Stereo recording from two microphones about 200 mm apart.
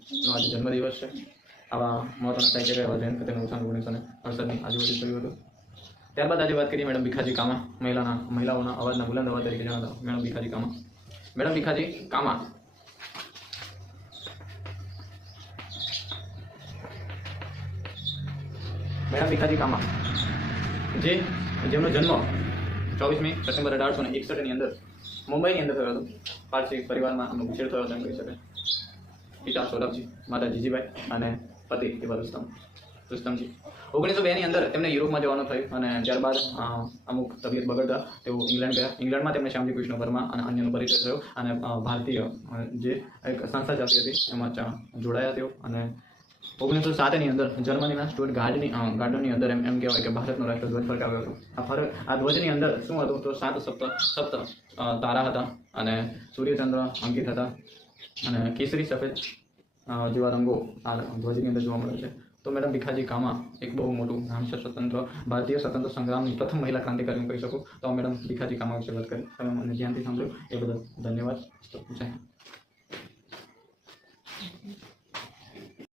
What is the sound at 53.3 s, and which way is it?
A man's voice, 5° left (ahead or behind).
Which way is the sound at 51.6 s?
15° left (ahead or behind).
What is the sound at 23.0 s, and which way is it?
A man's voice, centre (ahead or behind).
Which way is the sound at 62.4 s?
Centre (ahead or behind).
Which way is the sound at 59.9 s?
15° left (ahead or behind).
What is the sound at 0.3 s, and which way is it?
A man's voice, 5° left (ahead or behind).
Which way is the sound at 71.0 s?
5° left (ahead or behind).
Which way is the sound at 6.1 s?
5° left (ahead or behind).